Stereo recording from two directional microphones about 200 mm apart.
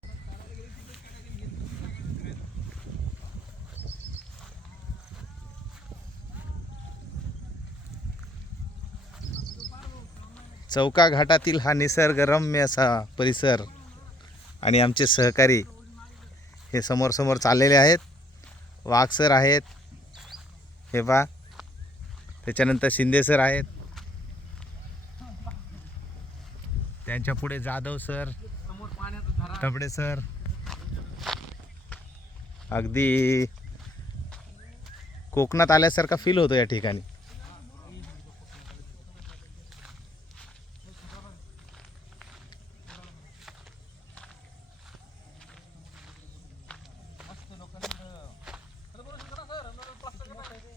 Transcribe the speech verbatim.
चौका घाटातील हा निसर्गरम्य असा परिसर आणि आमचे सहकारी हे समोर समोर चाललेले आहेत. वाघ सर आहेत, हे पहा, त्याच्यानंतर शिंदे सर आहेत, त्यांच्या पुढे जाधव सर, तबडे सर, अगदी कोकणात आल्यासारखा फील होतो या ठिकाणी.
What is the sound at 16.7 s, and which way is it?
Speech, 20° left (ahead or behind).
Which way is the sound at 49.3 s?
20° left (ahead or behind).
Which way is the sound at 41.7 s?
5° left (ahead or behind).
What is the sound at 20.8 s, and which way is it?
Speech, 15° left (ahead or behind).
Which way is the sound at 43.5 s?
Centre (ahead or behind).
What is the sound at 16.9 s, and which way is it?
Speech, 15° left (ahead or behind).